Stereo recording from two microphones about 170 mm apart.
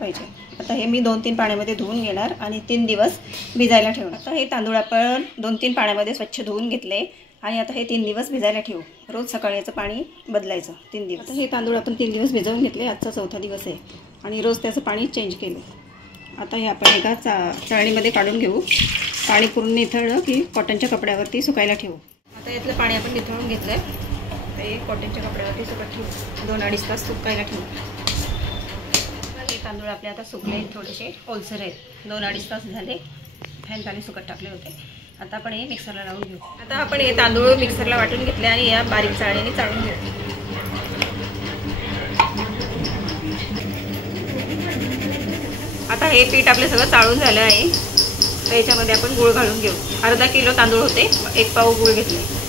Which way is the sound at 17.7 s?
65° left (ahead or behind).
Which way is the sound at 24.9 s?
65° right (ahead or behind).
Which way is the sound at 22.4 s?
60° right (ahead or behind).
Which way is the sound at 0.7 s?
5° left (ahead or behind).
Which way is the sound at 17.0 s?
55° left (ahead or behind).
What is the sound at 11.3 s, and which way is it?
A woman's voice, 30° left (ahead or behind).